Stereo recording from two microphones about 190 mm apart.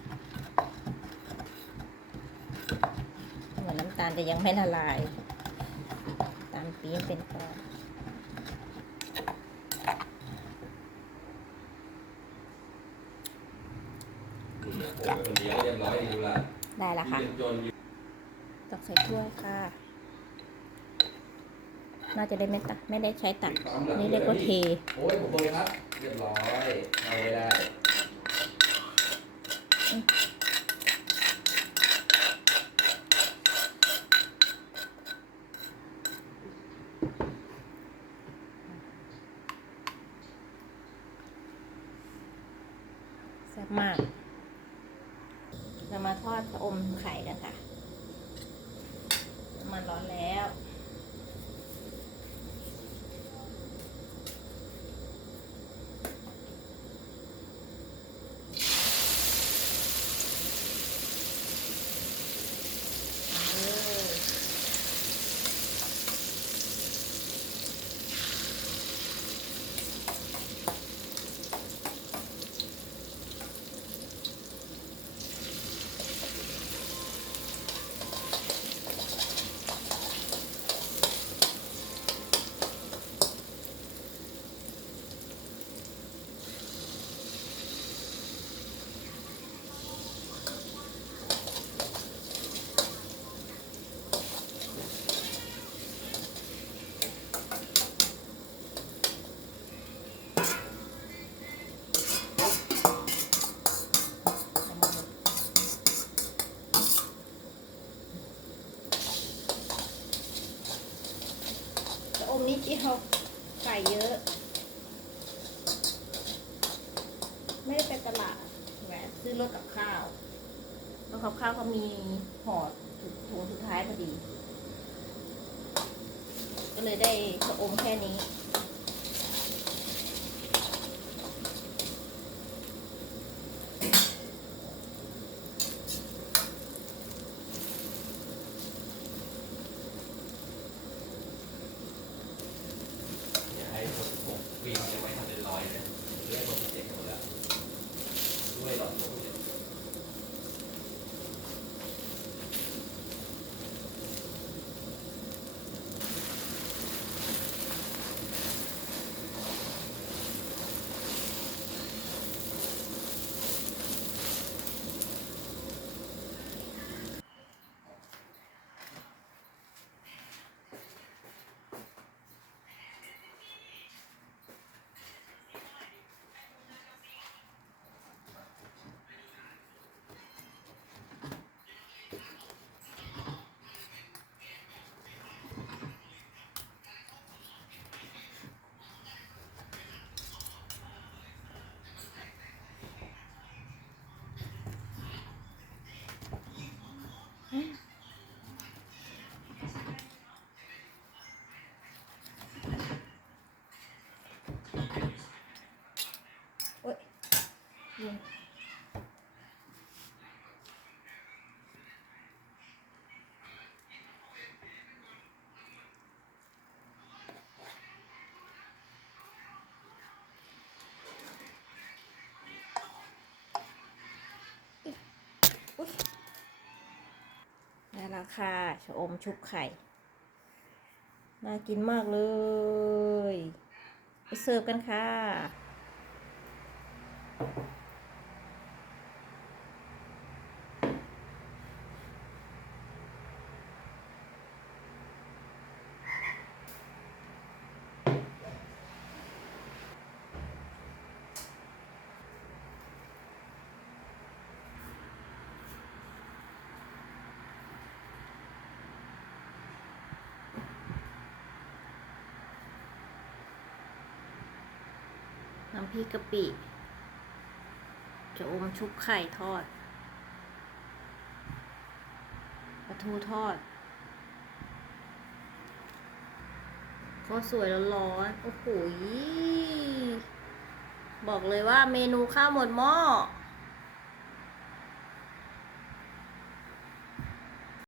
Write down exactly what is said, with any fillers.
เหมือนน้ำตาลแต่ยังไม่ละลายตามปี๊บเป็นก้อนได้แล้วค่ะตักใส่ถ้วยค่ะน่าจะได้ไม่ตักไม่ได้ใช้ตักนี่เรียกว่าเทโอ้ยผมเลยครับเรียบร้อยเอาไว้ได้แซ่บมากเรามาทอดอมไข่กันค่ะน้ำมันร้อนแล้วนี่ที่เขาไก่เยอะไม่ได้ไปตลาดแหวะซื้อรถกับข้าวรถกับข้าวเขามีห่อถุงสุดท้ายพอดีก็เลยได้ชะอมแค่นี้วีมันยังไม่ทำเป็นรอยเลยเรียกว่าเจ็บหมดแล้วด้วยหลอดลมเนี่ยโอ๊ยได้แล้วค่ะชะอมชุบไข่น่ากินมากเลยไปเสิร์ฟกันค่ะน้ำพริกกะปิจะอมชุบไข่ทอดปลาทูทอดก็สวยร้อนๆโอ้โหบอกเลยว่าเมนูข้าวหมดหม้อ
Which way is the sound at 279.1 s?
15° right (ahead or behind).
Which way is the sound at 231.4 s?
10° left (ahead or behind).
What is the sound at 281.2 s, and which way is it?
A woman's voice, 10° right (ahead or behind).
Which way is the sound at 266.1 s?
10° right (ahead or behind).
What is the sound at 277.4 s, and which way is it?
A woman's voice, 15° right (ahead or behind).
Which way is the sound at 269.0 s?
5° right (ahead or behind).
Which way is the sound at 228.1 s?
10° left (ahead or behind).